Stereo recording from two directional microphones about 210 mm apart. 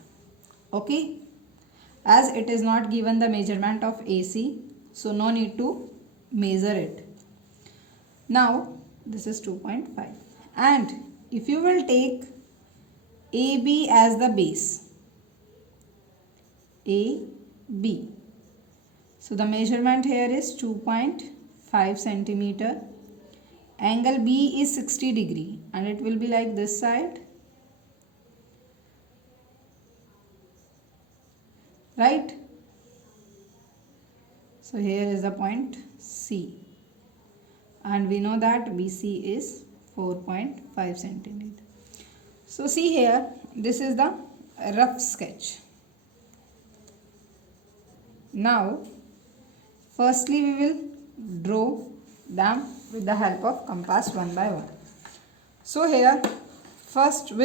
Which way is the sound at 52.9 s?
20° right (ahead or behind).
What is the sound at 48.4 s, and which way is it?
A woman's voice, 40° right (ahead or behind).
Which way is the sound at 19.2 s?
45° right (ahead or behind).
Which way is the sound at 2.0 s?
40° right (ahead or behind).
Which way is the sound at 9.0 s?
40° right (ahead or behind).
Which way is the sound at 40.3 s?
45° right (ahead or behind).